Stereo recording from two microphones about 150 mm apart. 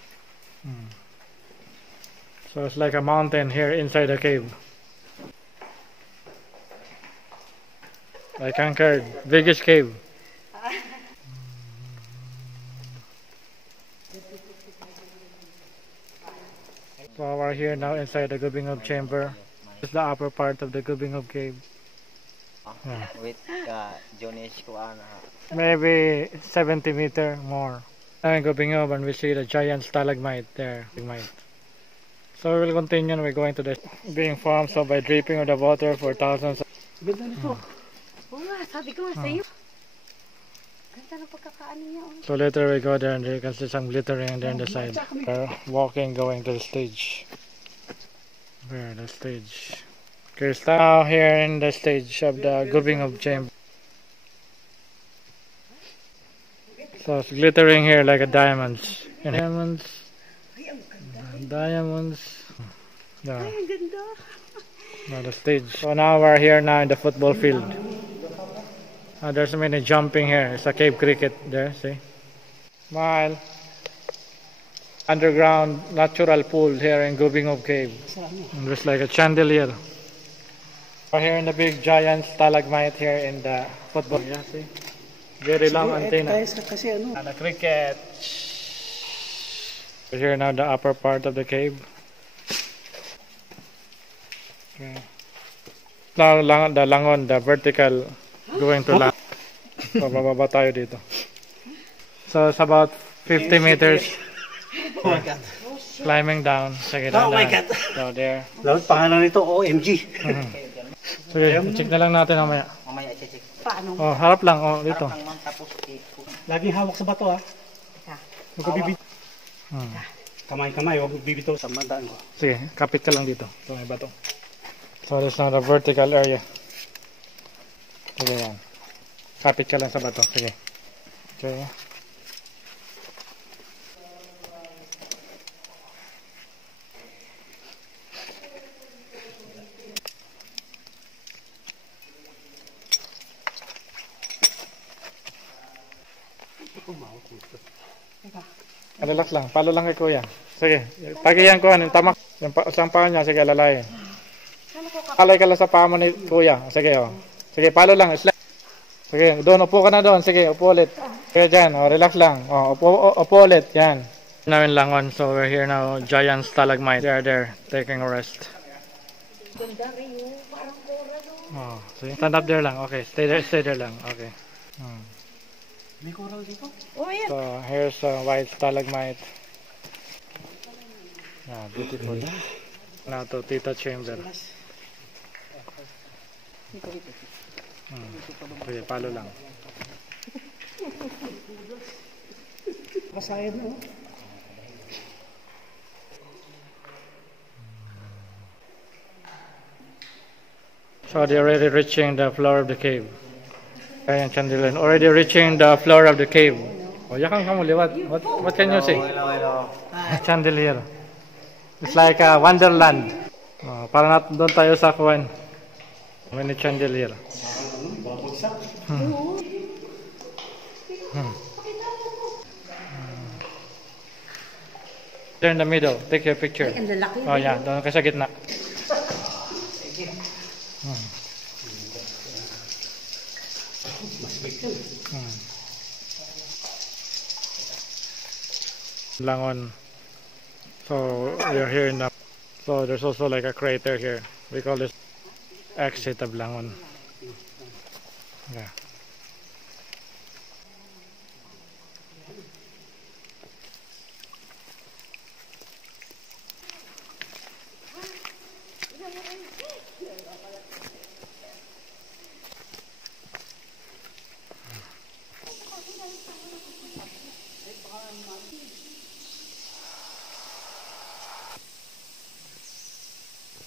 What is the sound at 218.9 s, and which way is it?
Speech, 10° left (ahead or behind).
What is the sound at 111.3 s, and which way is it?
Speech, 35° left (ahead or behind).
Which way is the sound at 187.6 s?
10° left (ahead or behind).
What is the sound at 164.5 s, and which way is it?
Speech, 5° left (ahead or behind).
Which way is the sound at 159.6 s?
25° left (ahead or behind).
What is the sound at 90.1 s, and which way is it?
A man's voice, 5° left (ahead or behind).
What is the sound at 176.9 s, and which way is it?
Speech, 5° left (ahead or behind).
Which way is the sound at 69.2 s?
10° left (ahead or behind).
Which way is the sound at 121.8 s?
20° left (ahead or behind).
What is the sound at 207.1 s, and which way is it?
A man's voice, 10° right (ahead or behind).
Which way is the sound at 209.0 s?
25° left (ahead or behind).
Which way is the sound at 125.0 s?
25° left (ahead or behind).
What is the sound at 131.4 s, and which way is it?
Speech, 20° left (ahead or behind).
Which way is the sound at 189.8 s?
10° left (ahead or behind).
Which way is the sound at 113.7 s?
5° right (ahead or behind).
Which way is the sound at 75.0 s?
5° left (ahead or behind).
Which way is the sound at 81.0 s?
15° left (ahead or behind).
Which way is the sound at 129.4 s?
25° left (ahead or behind).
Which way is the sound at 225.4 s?
5° left (ahead or behind).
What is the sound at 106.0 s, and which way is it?
Speech, 5° left (ahead or behind).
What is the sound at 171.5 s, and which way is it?
Speech, 5° left (ahead or behind).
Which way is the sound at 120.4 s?
45° left (ahead or behind).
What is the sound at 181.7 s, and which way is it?
Speech, 50° right (ahead or behind).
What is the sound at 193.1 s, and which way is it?
Speech, 75° left (ahead or behind).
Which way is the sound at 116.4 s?
65° left (ahead or behind).